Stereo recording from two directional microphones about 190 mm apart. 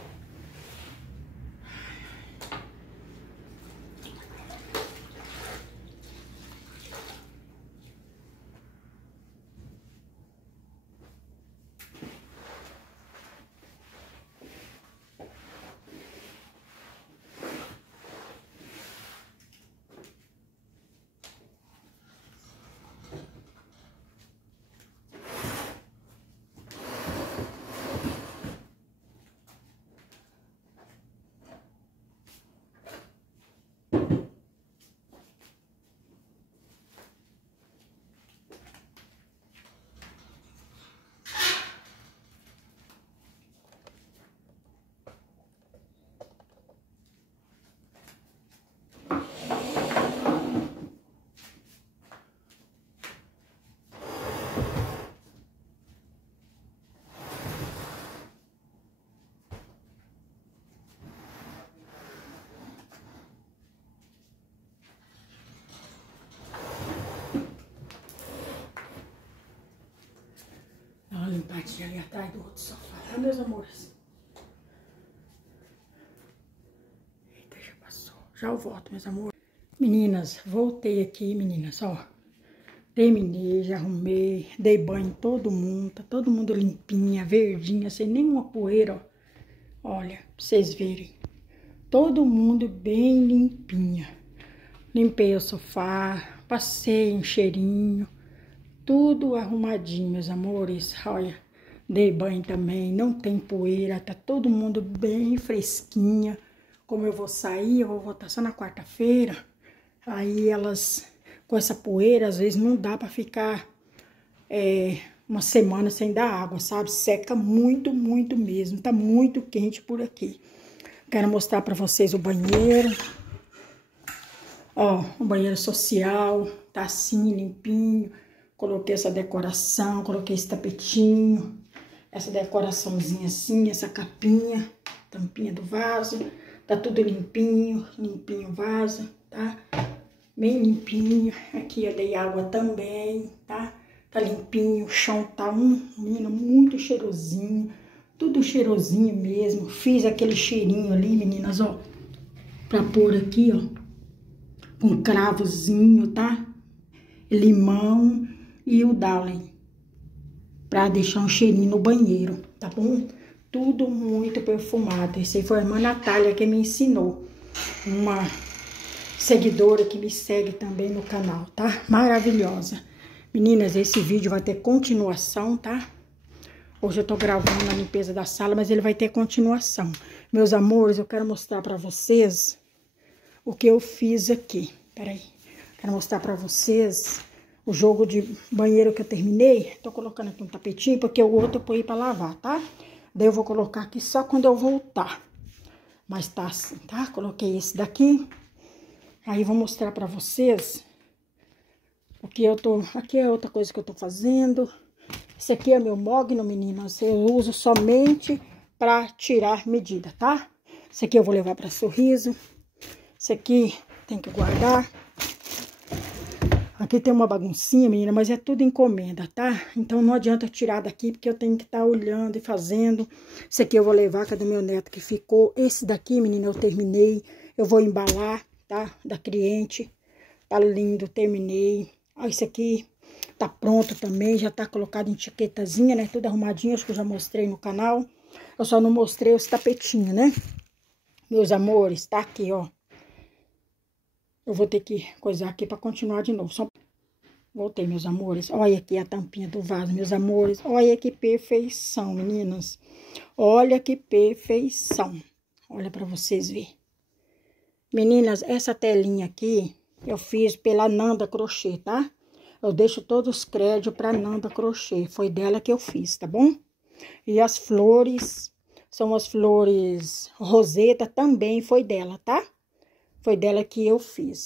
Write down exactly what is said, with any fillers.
limpadinha ali atrás do outro sofá, tá, meus amores? Eita, já passou. Já eu volto, meus amores. Meninas, voltei aqui, meninas, ó. Terminei, já arrumei, dei banho em todo mundo, tá todo mundo limpinha, verdinha, sem nenhuma poeira, ó. Olha, pra vocês verem. Todo mundo bem limpinha. Limpei o sofá, passei um cheirinho. Tudo arrumadinho, meus amores. Olha, dei banho também, não tem poeira, tá todo mundo bem fresquinha. Como eu vou sair, eu vou voltar só na quarta-feira. Aí elas, com essa poeira, às vezes não dá pra ficar é, uma semana sem dar água, sabe? Seca muito, muito mesmo. Tá muito quente por aqui. Quero mostrar pra vocês o banheiro. Ó, um banheiro social, tá assim, limpinho. Coloquei essa decoração, coloquei esse tapetinho, essa decoraçãozinha assim, essa capinha, tampinha do vaso. Tá tudo limpinho, limpinho o vaso, tá? Bem limpinho. Aqui eu dei água também, tá? Tá limpinho, o chão tá um, menina, muito cheirosinho. Tudo cheirosinho mesmo. Fiz aquele cheirinho ali, meninas, ó. Pra pôr aqui, ó. Com cravozinho, tá? Limão e o Downy. Pra deixar um cheirinho no banheiro, tá bom? Tudo muito perfumado. Esse aí foi a irmã Natália que me ensinou. Uma seguidora que me segue também no canal, tá? Maravilhosa. Meninas, esse vídeo vai ter continuação, tá? Hoje eu tô gravando a limpeza da sala, mas ele vai ter continuação. Meus amores, eu quero mostrar pra vocês o que eu fiz aqui. Peraí. Quero mostrar pra vocês o jogo de banheiro que eu terminei. Tô colocando aqui um tapetinho, porque o outro eu ponho pra lavar, tá? Daí eu vou colocar aqui só quando eu voltar. Mas tá assim, tá? Coloquei esse daqui. Aí vou mostrar pra vocês o que eu tô... Aqui é outra coisa que eu tô fazendo. Esse aqui é meu mogno, meninas. Eu uso somente pra tirar medida, tá? Esse aqui eu vou levar pra Sorriso. Esse aqui tem que guardar. Aqui tem uma baguncinha, menina, mas é tudo encomenda, tá? Então não adianta eu tirar daqui, porque eu tenho que estar olhando e fazendo. Esse aqui eu vou levar, cadê meu neto que ficou? Esse daqui, menina, eu terminei. Eu vou embalar, tá? Da cliente. Tá lindo, terminei. Ó, esse aqui tá pronto também, já tá colocado em etiquetazinha, né? Tudo arrumadinho, acho que eu já mostrei no canal. Eu só não mostrei os tapetinhos, né? Meus amores, tá aqui, ó. Eu vou ter que coisar aqui pra continuar de novo. Só... Voltei, meus amores. Olha aqui a tampinha do vaso, meus amores. Olha que perfeição, meninas. Olha que perfeição. Olha pra vocês verem. Meninas, essa telinha aqui eu fiz pela Nanda Crochê, tá? Eu deixo todos os créditos pra Nanda Crochê. Foi dela que eu fiz, tá bom? E as flores, são as flores roseta, também foi dela, tá? Foi dela que eu fiz.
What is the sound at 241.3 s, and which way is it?
Speech, 5° right (ahead or behind).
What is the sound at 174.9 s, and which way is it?
Speech, 5° left (ahead or behind).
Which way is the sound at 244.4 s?
5° right (ahead or behind).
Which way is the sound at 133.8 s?
15° left (ahead or behind).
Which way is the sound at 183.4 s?
10° left (ahead or behind).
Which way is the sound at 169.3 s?
Centre (ahead or behind).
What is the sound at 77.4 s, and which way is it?
Whispering, 10° left (ahead or behind).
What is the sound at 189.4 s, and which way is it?
Speech, centre (ahead or behind).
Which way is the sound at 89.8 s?
Centre (ahead or behind).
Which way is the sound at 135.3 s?
5° left (ahead or behind).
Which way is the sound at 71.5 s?
15° left (ahead or behind).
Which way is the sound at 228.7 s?
Centre (ahead or behind).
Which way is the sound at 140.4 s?
5° left (ahead or behind).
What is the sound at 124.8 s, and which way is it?
Speech, 5° left (ahead or behind).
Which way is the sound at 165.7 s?
Centre (ahead or behind).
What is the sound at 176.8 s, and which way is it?
Speech, centre (ahead or behind).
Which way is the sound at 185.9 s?
15° left (ahead or behind).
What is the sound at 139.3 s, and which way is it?
Beatboxing, 5° left (ahead or behind).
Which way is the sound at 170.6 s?
20° left (ahead or behind).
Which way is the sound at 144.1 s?
Centre (ahead or behind).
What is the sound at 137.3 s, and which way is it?
Speech, centre (ahead or behind).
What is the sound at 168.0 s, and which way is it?
Speech, 5° right (ahead or behind).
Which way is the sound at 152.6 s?
5° right (ahead or behind).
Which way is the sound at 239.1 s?
15° left (ahead or behind).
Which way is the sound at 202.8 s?
25° left (ahead or behind).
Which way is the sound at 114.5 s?
Centre (ahead or behind).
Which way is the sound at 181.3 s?
35° left (ahead or behind).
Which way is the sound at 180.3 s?
15° left (ahead or behind).